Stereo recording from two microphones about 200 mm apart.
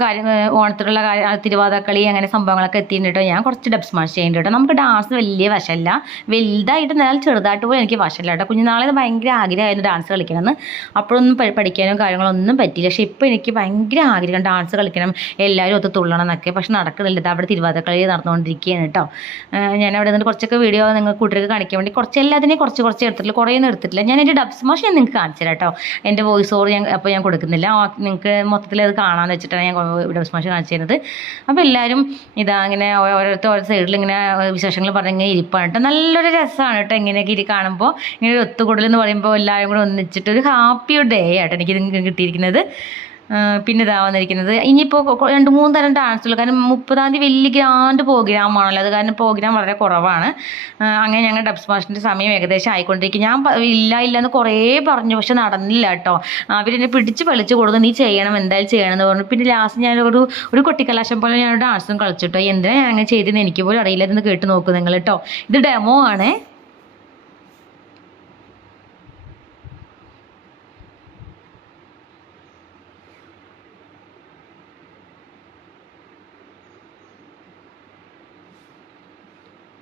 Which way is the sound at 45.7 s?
5° right (ahead or behind).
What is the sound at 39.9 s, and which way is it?
A woman's voice, 5° right (ahead or behind).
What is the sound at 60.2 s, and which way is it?
A woman's voice, 10° right (ahead or behind).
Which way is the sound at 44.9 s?
30° right (ahead or behind).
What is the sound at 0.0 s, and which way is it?
Speech, 5° right (ahead or behind).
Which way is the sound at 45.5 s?
30° right (ahead or behind).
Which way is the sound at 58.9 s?
30° right (ahead or behind).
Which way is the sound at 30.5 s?
5° right (ahead or behind).